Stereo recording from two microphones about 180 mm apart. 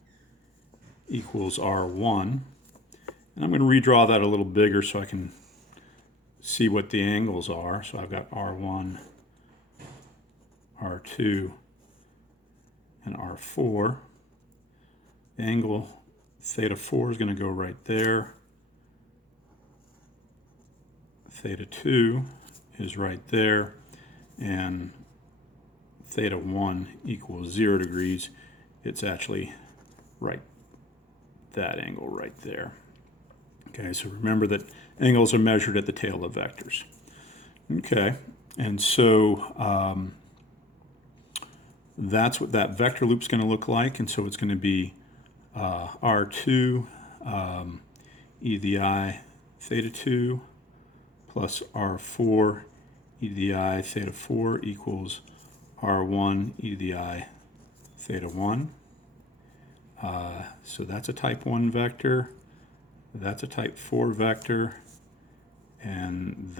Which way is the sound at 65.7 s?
45° left (ahead or behind).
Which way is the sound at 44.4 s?
40° left (ahead or behind).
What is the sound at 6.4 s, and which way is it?
Speech, 40° left (ahead or behind).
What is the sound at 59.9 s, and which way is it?
Speech, 40° left (ahead or behind).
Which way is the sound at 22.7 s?
40° left (ahead or behind).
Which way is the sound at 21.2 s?
40° left (ahead or behind).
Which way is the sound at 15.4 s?
40° left (ahead or behind).